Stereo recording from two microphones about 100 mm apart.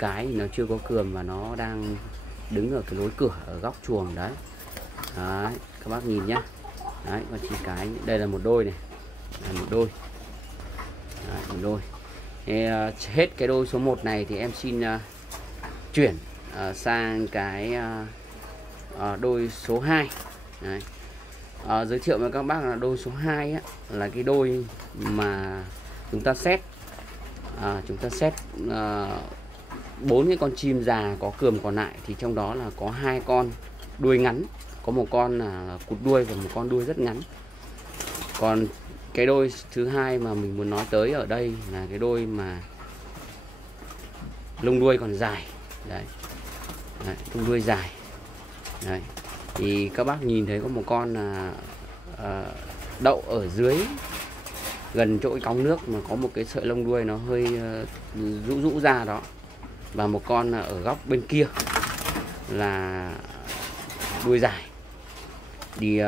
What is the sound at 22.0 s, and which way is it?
Speech, 5° right (ahead or behind).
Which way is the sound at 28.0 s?
Centre (ahead or behind).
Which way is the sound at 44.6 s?
Centre (ahead or behind).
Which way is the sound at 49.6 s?
Centre (ahead or behind).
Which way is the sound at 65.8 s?
Centre (ahead or behind).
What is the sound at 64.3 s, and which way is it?
Speech, centre (ahead or behind).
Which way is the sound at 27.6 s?
15° right (ahead or behind).